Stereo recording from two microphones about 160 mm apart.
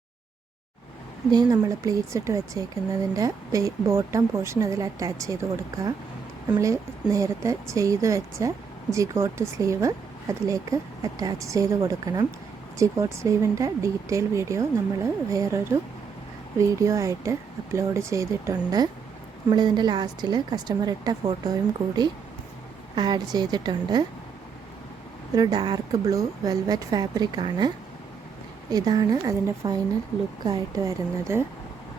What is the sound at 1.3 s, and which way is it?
Speech, 25° right (ahead or behind).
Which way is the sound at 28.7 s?
25° right (ahead or behind).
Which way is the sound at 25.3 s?
25° right (ahead or behind).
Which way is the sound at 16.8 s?
20° right (ahead or behind).